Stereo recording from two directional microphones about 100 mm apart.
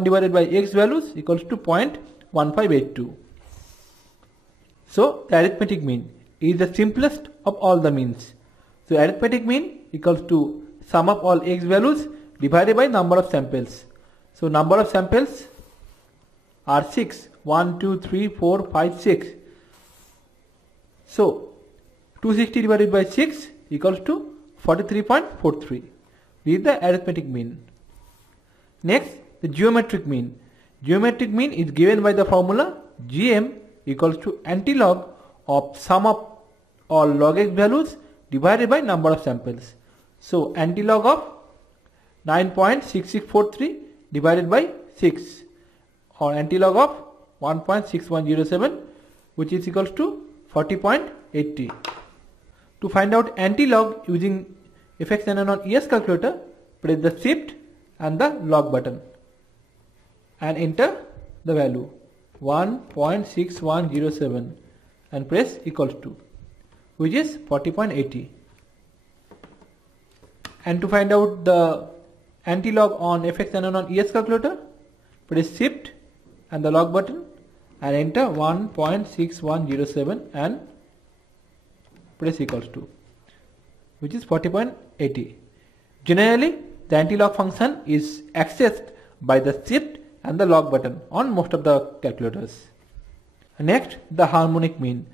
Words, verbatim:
divided by x values equals to zero point one five eight two. So the arithmetic mean is the simplest of all the means. So arithmetic mean equals to sum of all x values divided by number of samples. So number of samples are six. one, two, three, four, five, six. So two hundred sixty divided by six equals to forty-three point four three. This is the arithmetic mean. Next, the geometric mean. Geometric mean is given by the formula G M equals to antilog of sum of all log x values divided by number of samples. So antilog of nine point six six four three divided by six, or antilog of one point six one zero seven, which is equals to forty point eight zero. To find out antilog using F X N N on E S calculator, press the shift and the log button and enter the value one point six one zero seven and press equals to, which is forty point eight zero. And to find out the antilog on F X N N on E S calculator, press shift and the log button and enter one point six one zero seven and press equals to, which is forty point eight zero. Generally, the antilog function is accessed by the shift and the log button on most of the calculators. Next, the harmonic mean.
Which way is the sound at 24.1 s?
Centre (ahead or behind).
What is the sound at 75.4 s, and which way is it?
Speech, 15° left (ahead or behind).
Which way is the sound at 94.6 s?
15° left (ahead or behind).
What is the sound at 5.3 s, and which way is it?
A man's voice, 5° left (ahead or behind).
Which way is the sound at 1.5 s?
Centre (ahead or behind).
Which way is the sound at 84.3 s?
Centre (ahead or behind).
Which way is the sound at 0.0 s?
Centre (ahead or behind).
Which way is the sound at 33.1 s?
15° left (ahead or behind).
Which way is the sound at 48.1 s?
10° left (ahead or behind).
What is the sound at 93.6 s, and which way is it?
A man's voice, centre (ahead or behind).